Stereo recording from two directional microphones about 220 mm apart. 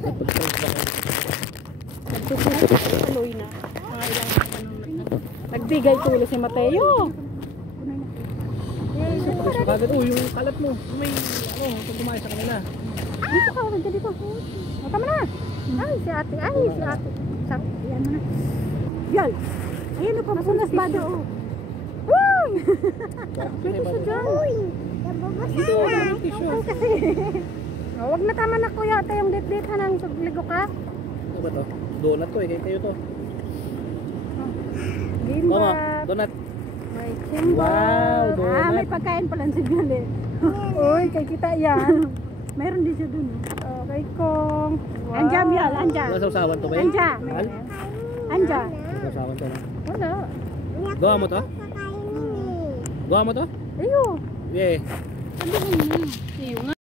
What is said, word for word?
Tuloy na. Nagbigay tuloy si Mateo. Kagad, oh, yung kalat mo. May, ano, kung kumain sa kanila. Dito ka, wala dito. O, tama na. Ay, si ate, ay, si ate. Yan mo na. Yan. Ayan o, pamasunas ba daw? Uy! Pwede siya dyan. Uy! Hindi, okay kasi. Huwag na tama na kuya, ate yung dit-dit ha nang ligo ka. Ano ba to? Donut to eh, kaya kayo to. Game ba? Donut. Wow, donut. Ah, may pagkain pala si Bialit. Uy, kay kita yan. Meron din siya dun. Okay kong. Wow. Anja, Bial, anja. Wala sausawan to ba yun? Anja. Anja. Sausawan to lang. Wala. Gawa mo to? Gawa mo to? Ayo. Yeah. Ano yun? Iyo nga.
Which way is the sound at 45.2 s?
20° right (ahead or behind).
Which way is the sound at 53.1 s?
45° left (ahead or behind).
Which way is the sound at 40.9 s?
10° left (ahead or behind).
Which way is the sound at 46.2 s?
40° left (ahead or behind).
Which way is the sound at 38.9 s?
15° right (ahead or behind).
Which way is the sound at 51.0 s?
45° left (ahead or behind).